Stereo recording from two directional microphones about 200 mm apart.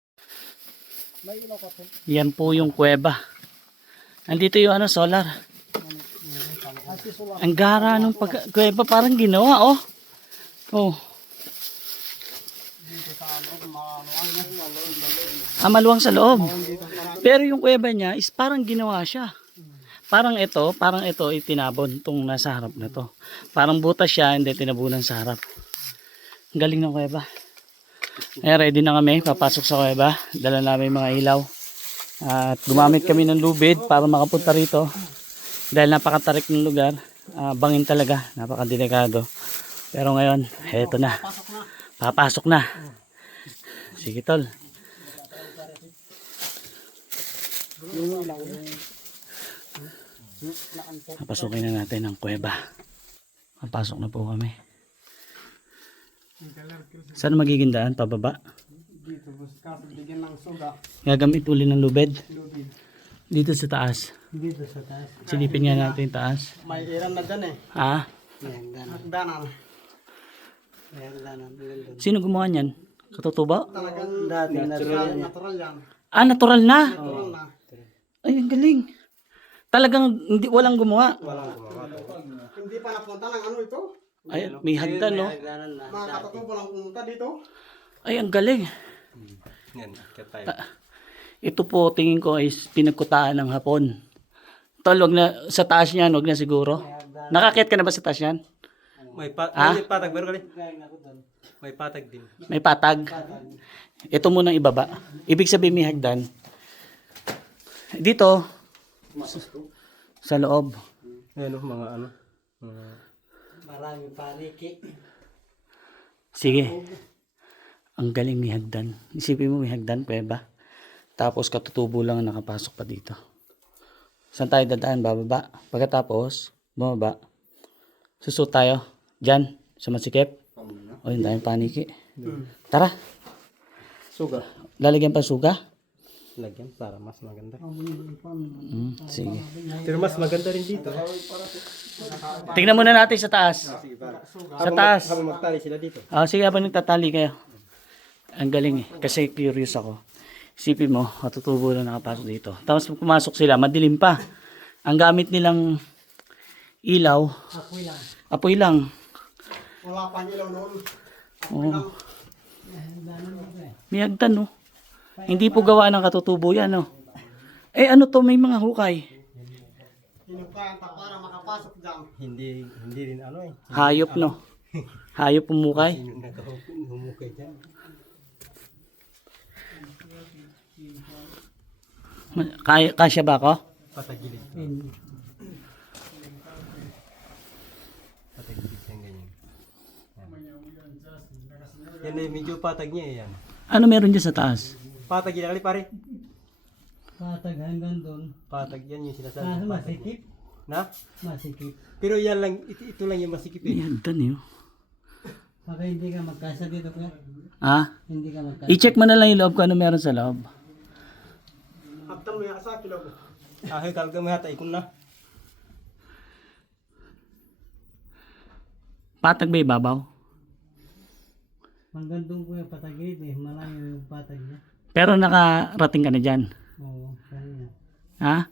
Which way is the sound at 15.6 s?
10° right (ahead or behind).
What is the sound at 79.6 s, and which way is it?
A man's voice, 5° left (ahead or behind).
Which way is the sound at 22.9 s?
Centre (ahead or behind).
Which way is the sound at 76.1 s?
5° left (ahead or behind).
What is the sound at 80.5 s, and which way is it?
A man's voice, 30° right (ahead or behind).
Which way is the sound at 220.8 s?
15° left (ahead or behind).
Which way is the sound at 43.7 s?
5° left (ahead or behind).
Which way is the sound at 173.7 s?
15° left (ahead or behind).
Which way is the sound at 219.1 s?
5° right (ahead or behind).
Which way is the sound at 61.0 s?
5° right (ahead or behind).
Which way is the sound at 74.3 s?
10° right (ahead or behind).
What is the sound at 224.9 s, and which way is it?
A man's voice, centre (ahead or behind).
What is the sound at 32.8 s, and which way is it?
Speech, 15° left (ahead or behind).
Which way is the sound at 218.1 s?
Centre (ahead or behind).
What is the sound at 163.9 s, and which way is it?
Speech, 5° left (ahead or behind).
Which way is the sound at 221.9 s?
20° left (ahead or behind).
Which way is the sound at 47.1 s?
60° right (ahead or behind).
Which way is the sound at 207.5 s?
20° left (ahead or behind).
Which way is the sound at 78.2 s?
35° right (ahead or behind).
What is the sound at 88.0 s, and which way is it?
A man's voice, centre (ahead or behind).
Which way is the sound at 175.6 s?
25° left (ahead or behind).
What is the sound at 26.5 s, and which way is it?
Speech, 5° left (ahead or behind).